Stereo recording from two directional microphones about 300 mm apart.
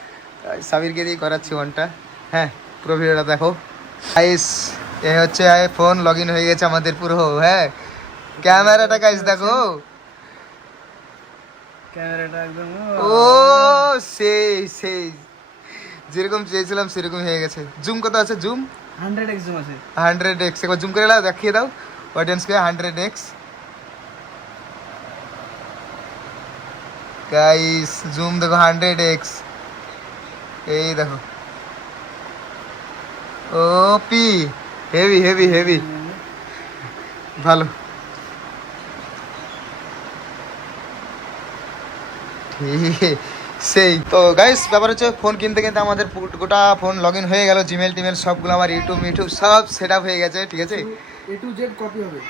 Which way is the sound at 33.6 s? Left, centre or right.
Centre.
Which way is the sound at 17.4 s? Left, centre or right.
Centre.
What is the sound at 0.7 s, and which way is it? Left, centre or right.
Speech, centre.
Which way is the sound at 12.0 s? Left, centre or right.
Right.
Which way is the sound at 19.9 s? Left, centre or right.
Centre.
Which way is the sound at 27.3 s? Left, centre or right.
Centre.